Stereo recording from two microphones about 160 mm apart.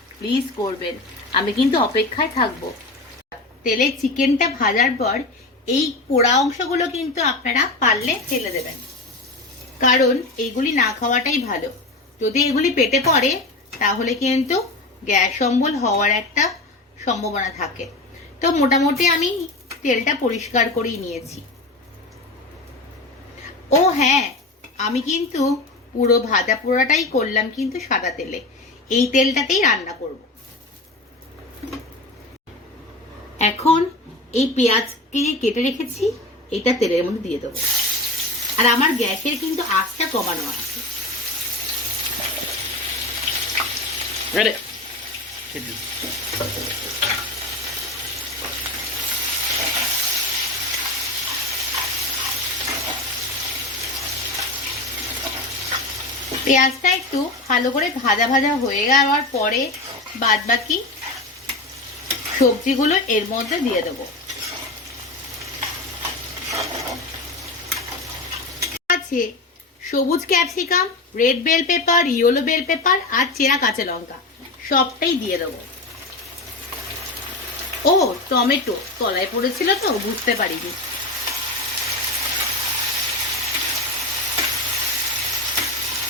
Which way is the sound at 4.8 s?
45° left (ahead or behind).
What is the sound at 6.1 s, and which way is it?
A woman's voice, 45° left (ahead or behind).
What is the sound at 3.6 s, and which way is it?
A woman's voice, 55° left (ahead or behind).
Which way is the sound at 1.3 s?
30° left (ahead or behind).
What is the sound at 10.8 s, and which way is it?
A woman's voice, 50° left (ahead or behind).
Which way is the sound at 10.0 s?
60° left (ahead or behind).